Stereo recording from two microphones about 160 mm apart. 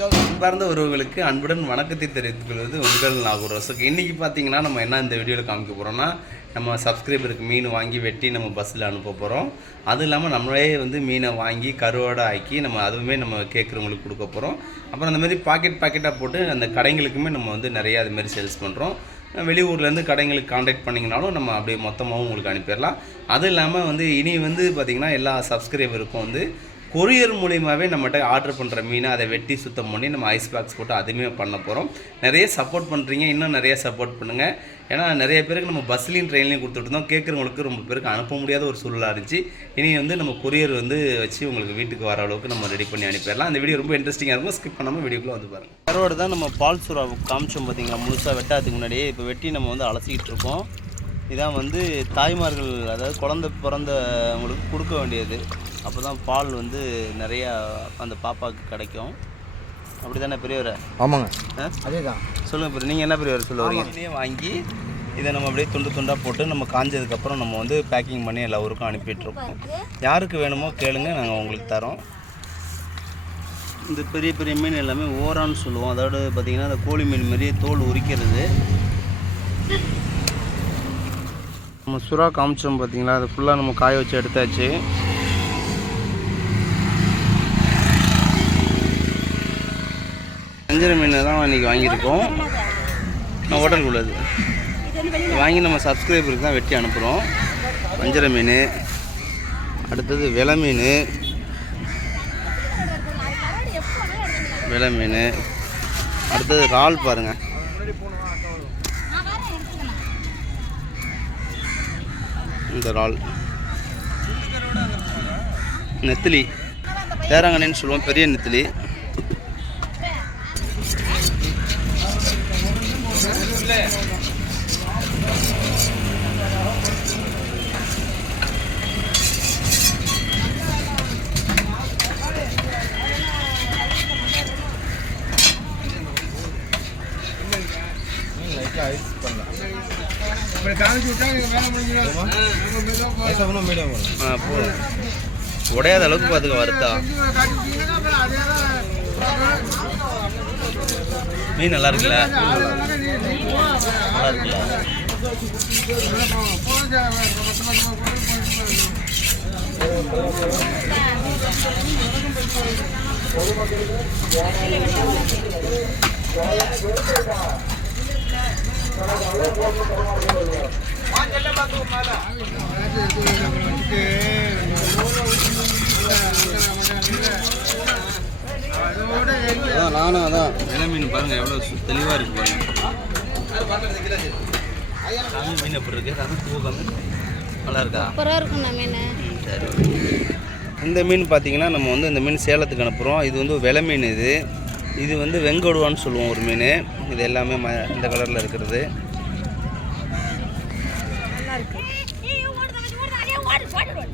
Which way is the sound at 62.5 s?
5° right (ahead or behind).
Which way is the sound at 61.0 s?
15° right (ahead or behind).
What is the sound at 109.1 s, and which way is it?
Single-lens reflex camera, 35° right (ahead or behind).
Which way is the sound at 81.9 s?
10° right (ahead or behind).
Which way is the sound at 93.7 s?
5° right (ahead or behind).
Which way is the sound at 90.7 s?
15° right (ahead or behind).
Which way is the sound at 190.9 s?
Centre (ahead or behind).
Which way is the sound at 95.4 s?
5° right (ahead or behind).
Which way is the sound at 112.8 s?
Centre (ahead or behind).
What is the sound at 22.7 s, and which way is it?
A man's voice, 15° right (ahead or behind).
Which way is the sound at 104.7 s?
5° right (ahead or behind).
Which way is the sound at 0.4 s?
20° right (ahead or behind).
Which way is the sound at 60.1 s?
5° left (ahead or behind).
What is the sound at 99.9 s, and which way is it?
Speech, 10° right (ahead or behind).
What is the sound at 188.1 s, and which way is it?
Speech, 40° right (ahead or behind).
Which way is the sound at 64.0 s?
5° left (ahead or behind).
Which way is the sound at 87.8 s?
5° right (ahead or behind).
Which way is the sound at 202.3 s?
45° right (ahead or behind).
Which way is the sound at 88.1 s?
15° left (ahead or behind).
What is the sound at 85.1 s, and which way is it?
Vehicle, 5° right (ahead or behind).